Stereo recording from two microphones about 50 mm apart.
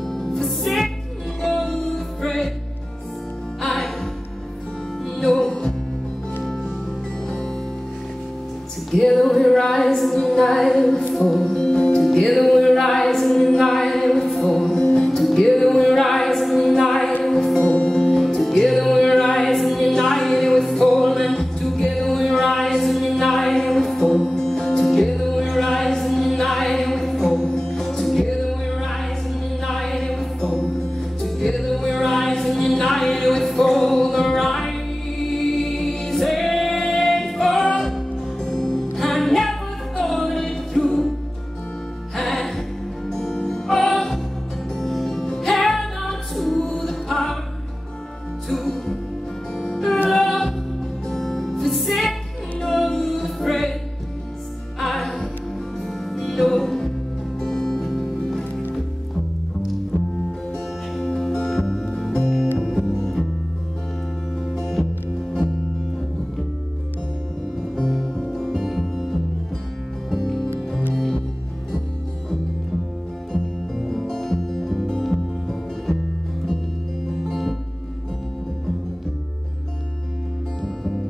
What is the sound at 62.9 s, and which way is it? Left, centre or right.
Music, centre.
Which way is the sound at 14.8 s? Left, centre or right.
Centre.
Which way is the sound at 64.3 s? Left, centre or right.
Centre.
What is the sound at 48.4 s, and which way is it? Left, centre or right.
Music, centre.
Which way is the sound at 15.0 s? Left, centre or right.
Centre.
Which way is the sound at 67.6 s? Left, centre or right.
Centre.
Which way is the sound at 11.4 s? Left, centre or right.
Centre.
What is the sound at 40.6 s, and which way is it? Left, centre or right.
Music, centre.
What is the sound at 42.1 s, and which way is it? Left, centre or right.
Music, centre.